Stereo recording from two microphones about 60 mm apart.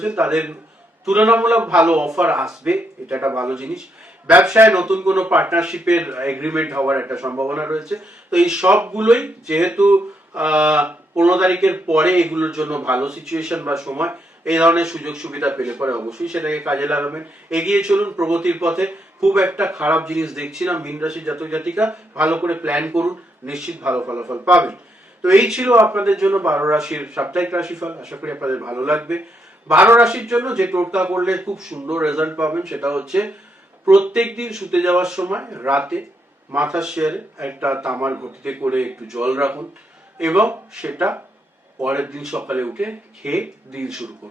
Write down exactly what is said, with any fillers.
তাদের তুলনামূলক ভালো অফার আসবে, এটা একটা ভালো জিনিস। ব্যবসায় নতুন কোনো পার্টনারশিপের এগ্রিমেন্ট হওয়ার একটা সম্ভাবনা রয়েছে। তো এই সবগুলোই যেহেতু আহ পনেরো তারিখের পরে এগুলোর জন্য ভালো সিচুয়েশন বা সময়, এই ধরনের সুযোগ সুবিধা পেলে পরে অবশ্যই সেটাকে কাজে লাগাবেন, এগিয়ে চলুন প্রগতির পথে। খুব একটা খারাপ জিনিস দেখছি না। মীন রাশির জাতক জাতিকা ভালো করে প্ল্যান করুন, নিশ্চিত ভালো ফলাফল পাবেন। তো এই ছিল আপনাদের জন্য বারো রাশির সাপ্তাহিক রাশিফল। আশা করি আপনাদের ভালো লাগবে। বারো রাশির জন্য যে টোটকা করলে খুব সুন্দর রেজাল্ট পাবেন সেটা হচ্ছে প্রত্যেক দিন শুতে যাওয়ার সময় রাতে মাথার শেয়ারে একটা তামার ঘটিতে করে একটু জল রাখুন এবং সেটা পরের দিন সকালে উঠে খেয়ে দিন শুরু করুন।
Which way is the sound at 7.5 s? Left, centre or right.
Right.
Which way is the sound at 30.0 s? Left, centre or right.
Centre.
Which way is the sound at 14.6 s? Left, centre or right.
Right.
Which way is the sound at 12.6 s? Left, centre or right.
Right.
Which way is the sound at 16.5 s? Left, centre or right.
Right.